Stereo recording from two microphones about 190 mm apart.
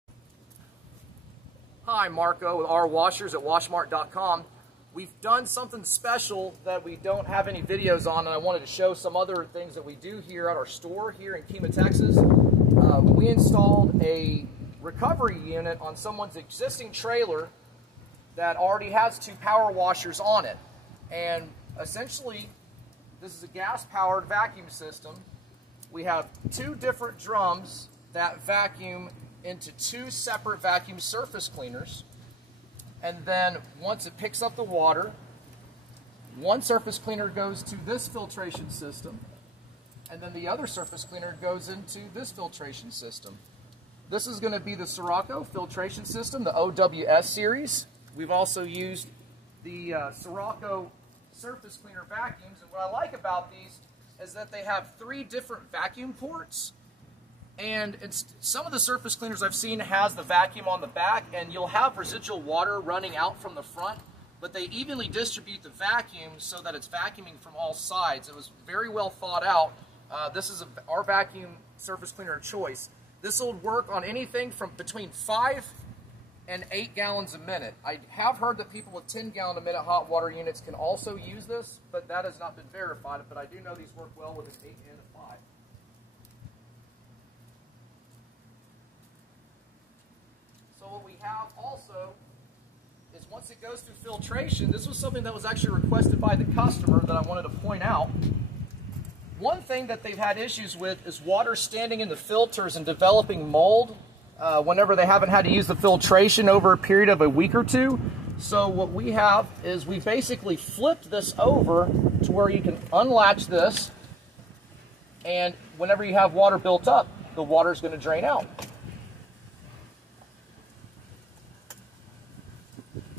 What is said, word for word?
Hi, Marco with R Washers at Washmart dot com. We've done something special that we don't have any videos on, and I wanted to show some other things that we do here at our store here in Kemah, Texas. Uh, we installed a recovery unit on someone's existing trailer that already has two power washers on it. And essentially, this is a gas-powered vacuum system. We have two different drums that vacuum into two separate vacuum surface cleaners, and then once it picks up the water, one surface cleaner goes to this filtration system, and then the other surface cleaner goes into this filtration system. This is going to be the Sirocco filtration system, the O W S series. We've also used the uh, Sirocco surface cleaner vacuums, and what I like about these is that they have three different vacuum ports. And it's, some of the surface cleaners I've seen has the vacuum on the back, and you'll have residual water running out from the front, but they evenly distribute the vacuum so that it's vacuuming from all sides. It was very well thought out. Uh, this is a, our vacuum surface cleaner of choice. This will work on anything from between five and eight gallons a minute. I have heard that people with ten gallon a minute hot water units can also use this, but that has not been verified. But I do know these work well with an eight and a five. So what we have also is once it goes through filtration, this was something that was actually requested by the customer that I wanted to point out. One thing that they've had issues with is water standing in the filters and developing mold uh, whenever they haven't had to use the filtration over a period of a week or two. So what we have is we basically flipped this over to where you can unlatch this, and whenever you have water built up, the water is going to drain out.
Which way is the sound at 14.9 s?
15° right (ahead or behind).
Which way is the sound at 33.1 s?
15° right (ahead or behind).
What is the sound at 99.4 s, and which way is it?
Speech, 5° right (ahead or behind).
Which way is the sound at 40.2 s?
20° right (ahead or behind).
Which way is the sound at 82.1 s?
10° left (ahead or behind).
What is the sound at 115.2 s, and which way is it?
A man's voice, centre (ahead or behind).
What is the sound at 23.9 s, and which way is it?
Speech, 15° right (ahead or behind).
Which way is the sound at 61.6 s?
5° right (ahead or behind).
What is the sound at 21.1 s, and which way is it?
Speech, 15° right (ahead or behind).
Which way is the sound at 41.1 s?
25° right (ahead or behind).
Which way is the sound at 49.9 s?
10° right (ahead or behind).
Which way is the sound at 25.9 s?
15° right (ahead or behind).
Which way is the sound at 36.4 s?
30° right (ahead or behind).